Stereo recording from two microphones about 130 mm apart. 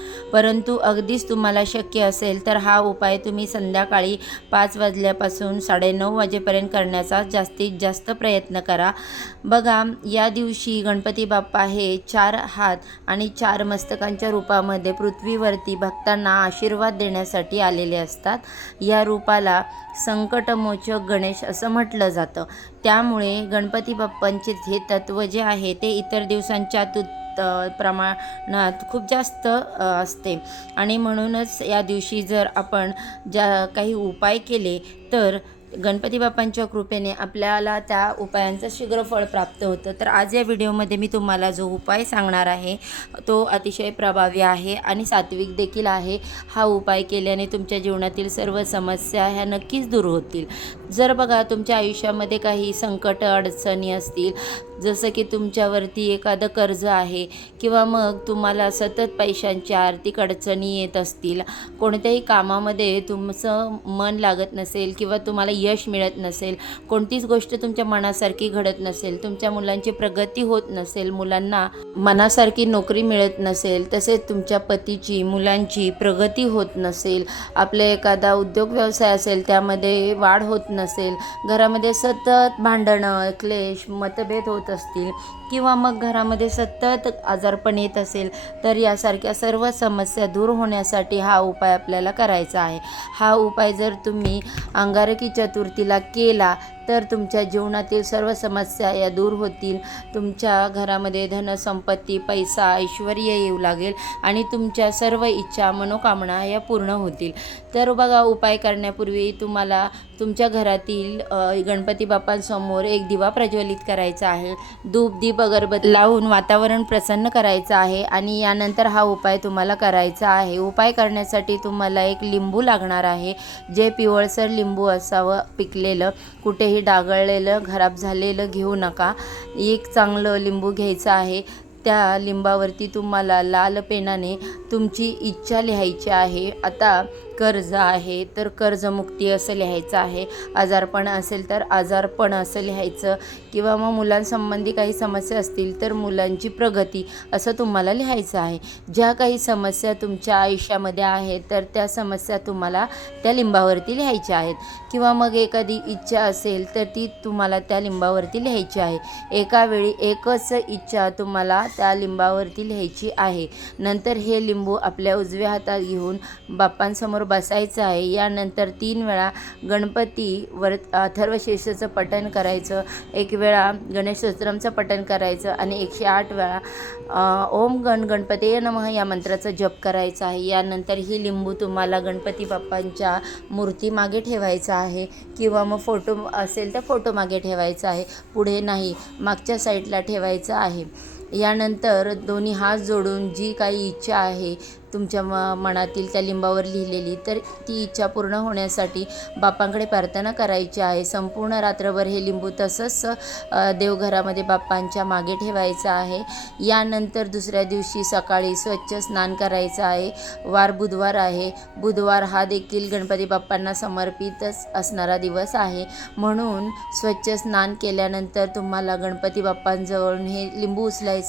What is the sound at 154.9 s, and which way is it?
A woman's voice, 25° right (ahead or behind).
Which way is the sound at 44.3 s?
90° right.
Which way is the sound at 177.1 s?
20° right (ahead or behind).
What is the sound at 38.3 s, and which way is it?
A woman's voice, 50° right (ahead or behind).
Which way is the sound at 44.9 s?
40° right (ahead or behind).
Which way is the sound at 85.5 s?
35° right (ahead or behind).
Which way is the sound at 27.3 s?
20° right (ahead or behind).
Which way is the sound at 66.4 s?
45° right (ahead or behind).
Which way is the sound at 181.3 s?
5° right (ahead or behind).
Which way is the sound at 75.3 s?
65° right (ahead or behind).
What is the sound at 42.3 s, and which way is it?
A woman's voice, 90° right.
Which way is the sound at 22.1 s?
30° right (ahead or behind).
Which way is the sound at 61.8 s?
40° right (ahead or behind).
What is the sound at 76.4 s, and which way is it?
A woman's voice, 30° right (ahead or behind).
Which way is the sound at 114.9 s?
35° right (ahead or behind).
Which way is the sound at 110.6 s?
50° right (ahead or behind).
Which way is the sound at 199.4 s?
30° right (ahead or behind).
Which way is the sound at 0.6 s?
30° right (ahead or behind).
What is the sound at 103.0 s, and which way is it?
A woman's voice, 65° right (ahead or behind).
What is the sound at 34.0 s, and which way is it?
A woman's voice, 40° right (ahead or behind).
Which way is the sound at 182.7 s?
35° right (ahead or behind).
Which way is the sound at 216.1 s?
20° right (ahead or behind).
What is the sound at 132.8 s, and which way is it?
A woman's voice, 25° right (ahead or behind).